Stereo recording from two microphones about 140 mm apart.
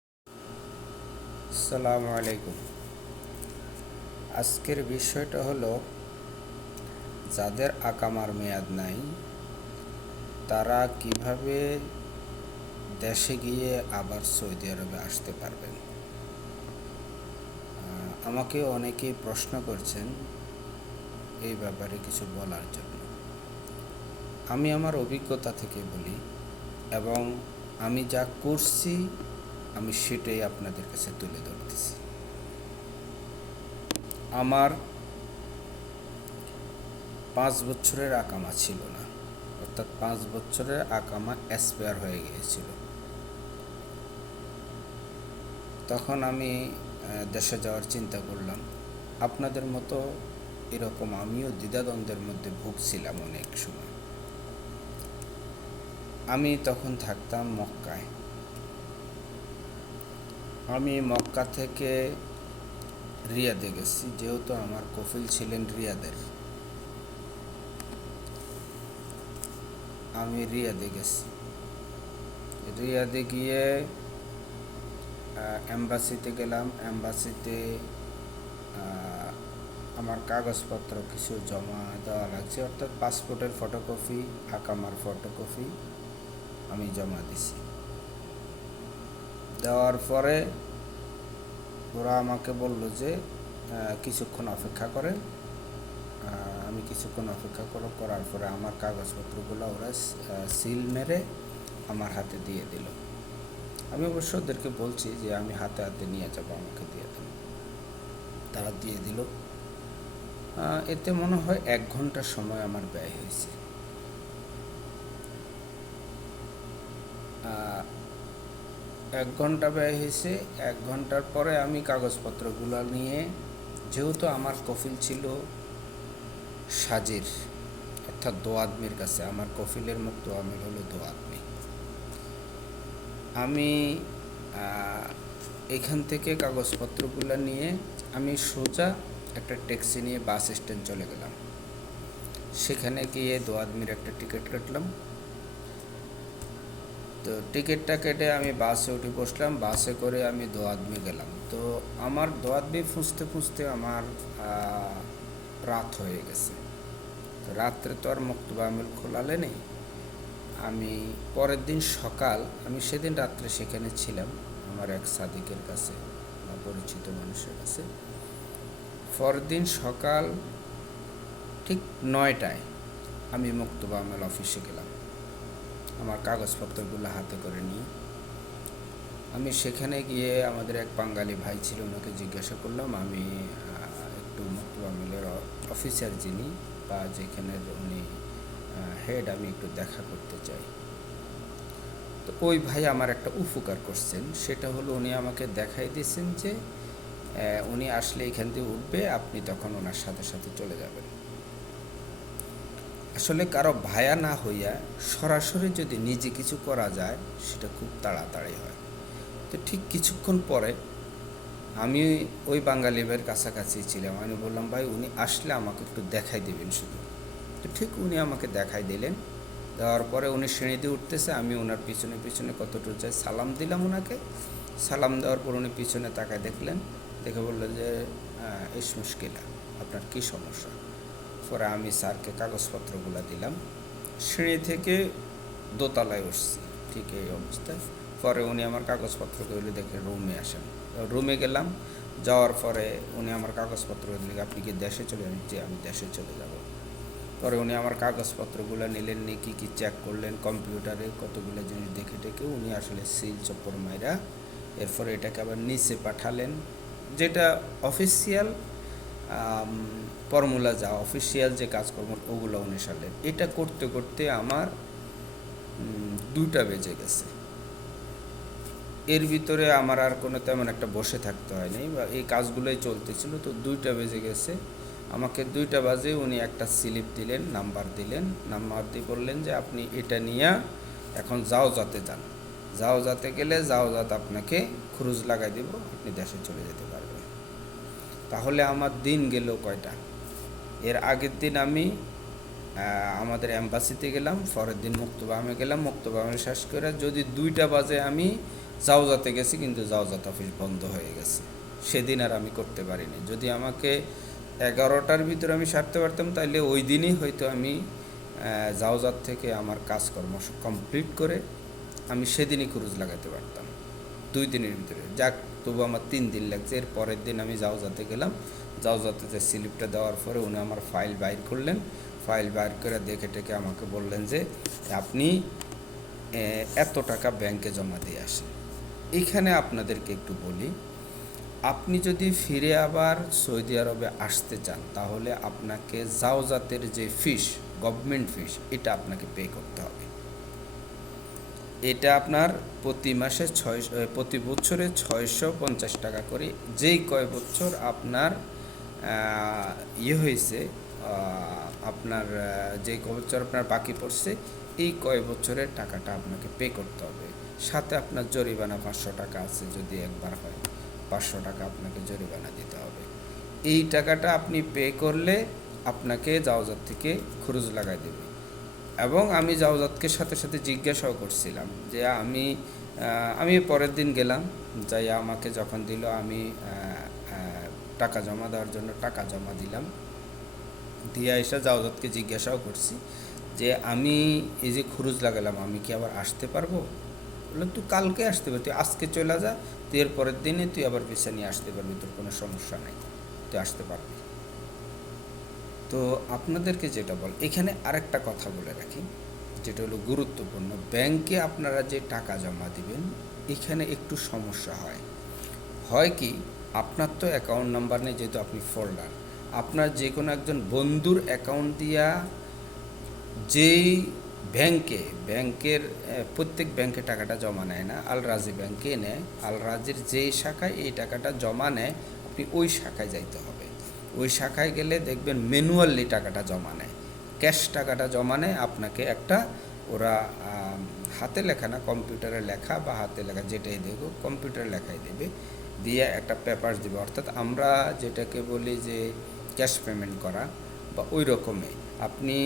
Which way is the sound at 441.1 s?
25° right (ahead or behind).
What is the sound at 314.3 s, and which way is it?
A man's voice, 25° right (ahead or behind).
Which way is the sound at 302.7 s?
20° right (ahead or behind).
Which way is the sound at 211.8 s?
25° right (ahead or behind).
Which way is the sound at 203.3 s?
25° right (ahead or behind).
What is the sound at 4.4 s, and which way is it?
Speech, 25° right (ahead or behind).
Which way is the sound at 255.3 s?
25° right (ahead or behind).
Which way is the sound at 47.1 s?
25° right (ahead or behind).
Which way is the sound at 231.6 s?
20° right (ahead or behind).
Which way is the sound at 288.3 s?
25° right (ahead or behind).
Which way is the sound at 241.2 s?
30° right (ahead or behind).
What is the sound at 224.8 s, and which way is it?
A man's voice, 25° right (ahead or behind).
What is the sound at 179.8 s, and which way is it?
Speech, 25° right (ahead or behind).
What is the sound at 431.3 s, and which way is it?
A man's voice, 25° right (ahead or behind).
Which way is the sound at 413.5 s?
25° right (ahead or behind).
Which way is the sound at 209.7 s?
25° right (ahead or behind).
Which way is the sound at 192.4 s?
25° right (ahead or behind).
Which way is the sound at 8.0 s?
20° right (ahead or behind).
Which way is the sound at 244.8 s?
25° right (ahead or behind).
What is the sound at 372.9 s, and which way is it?
A man's voice, 15° right (ahead or behind).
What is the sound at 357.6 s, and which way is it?
A man's voice, 25° right (ahead or behind).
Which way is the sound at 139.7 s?
25° right (ahead or behind).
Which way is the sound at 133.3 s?
20° right (ahead or behind).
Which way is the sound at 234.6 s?
25° right (ahead or behind).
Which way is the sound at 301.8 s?
25° right (ahead or behind).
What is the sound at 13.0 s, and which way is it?
Speech, 25° right (ahead or behind).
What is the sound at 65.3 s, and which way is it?
Speech, 25° right (ahead or behind).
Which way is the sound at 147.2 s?
25° right (ahead or behind).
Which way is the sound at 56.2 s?
20° right (ahead or behind).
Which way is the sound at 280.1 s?
25° right (ahead or behind).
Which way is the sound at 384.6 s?
25° right (ahead or behind).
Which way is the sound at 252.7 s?
25° right (ahead or behind).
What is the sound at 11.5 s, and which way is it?
Speech, 25° right (ahead or behind).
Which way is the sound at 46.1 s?
15° right (ahead or behind).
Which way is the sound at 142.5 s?
25° right (ahead or behind).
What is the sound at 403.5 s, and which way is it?
A man's voice, 25° right (ahead or behind).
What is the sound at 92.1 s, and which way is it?
Speech, 25° right (ahead or behind).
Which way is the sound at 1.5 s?
20° right (ahead or behind).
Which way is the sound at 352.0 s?
15° right (ahead or behind).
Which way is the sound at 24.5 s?
20° right (ahead or behind).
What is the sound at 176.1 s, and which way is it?
Speech, 25° right (ahead or behind).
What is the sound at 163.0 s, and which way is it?
Speech, 25° right (ahead or behind).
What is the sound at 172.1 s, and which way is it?
Speech, 25° right (ahead or behind).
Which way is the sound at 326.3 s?
20° right (ahead or behind).